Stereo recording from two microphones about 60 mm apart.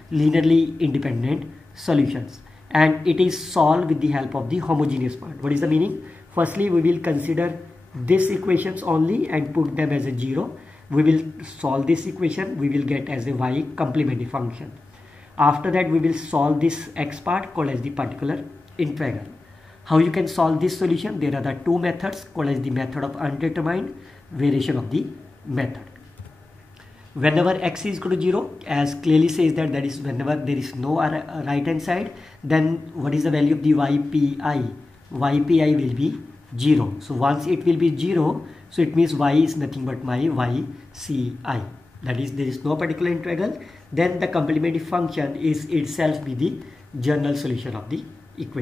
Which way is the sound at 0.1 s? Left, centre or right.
Centre.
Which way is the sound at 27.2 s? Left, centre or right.
Centre.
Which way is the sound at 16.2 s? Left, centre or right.
Centre.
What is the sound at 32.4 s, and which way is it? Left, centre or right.
A man's voice, centre.